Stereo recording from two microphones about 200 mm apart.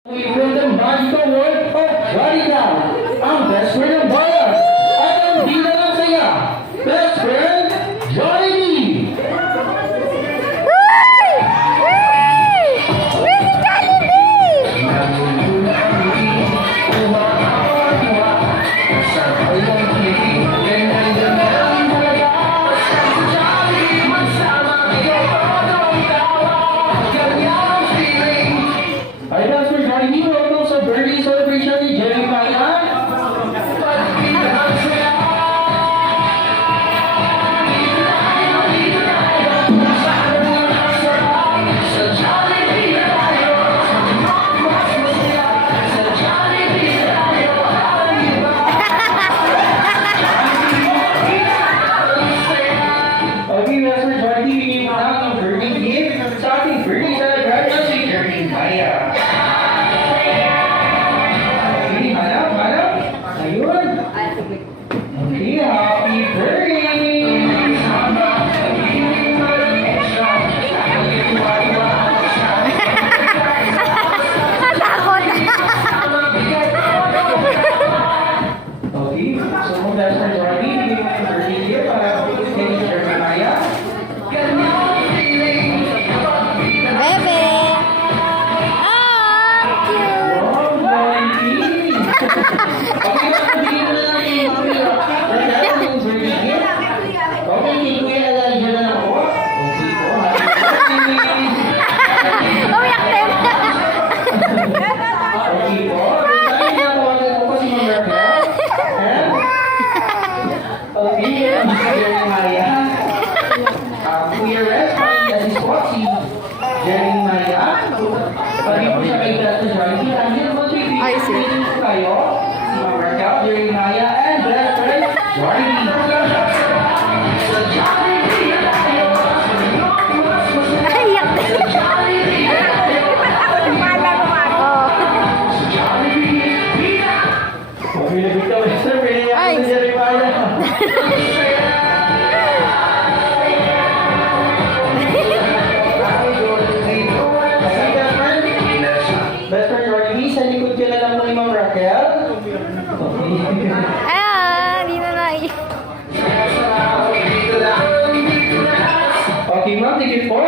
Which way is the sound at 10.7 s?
15° left (ahead or behind).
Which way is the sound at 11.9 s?
10° left (ahead or behind).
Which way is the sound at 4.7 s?
25° left (ahead or behind).